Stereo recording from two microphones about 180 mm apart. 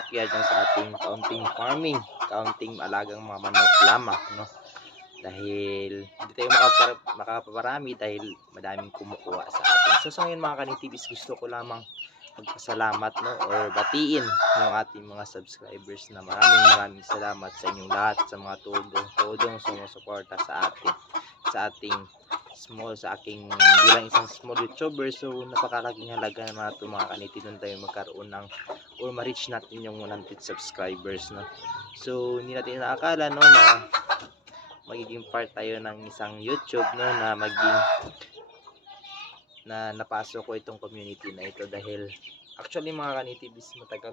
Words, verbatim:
kaya dyan sa ating kaunting farming, kaunting alagang mga manok lamang, no? Dahil hindi tayo makapaparami dahil madaming kumukuha sa atin. So sa ngayon mga kanitibis, gusto ko lamang magpasalamat, no, or batiin yung ating mga subscribers na maraming maraming salamat sa inyong lahat, sa mga tudong-tudong sumusuporta sa atin, sa ating small, sa aking bilang isang small YouTuber. So napakalaking halaga naman ito mga kanitibis, tayo magkaroon ng or ma-reach natin yung one hundred subscribers, no. So hindi natin naakala, no, na magiging part tayo ng isang YouTube, no, na maging na napasok ko itong community na ito, dahil actually mga kanitibis, matagal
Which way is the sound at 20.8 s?
50° left (ahead or behind).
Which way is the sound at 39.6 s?
5° left (ahead or behind).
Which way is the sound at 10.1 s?
Centre (ahead or behind).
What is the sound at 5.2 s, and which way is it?
Speech, 5° left (ahead or behind).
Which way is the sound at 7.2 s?
5° left (ahead or behind).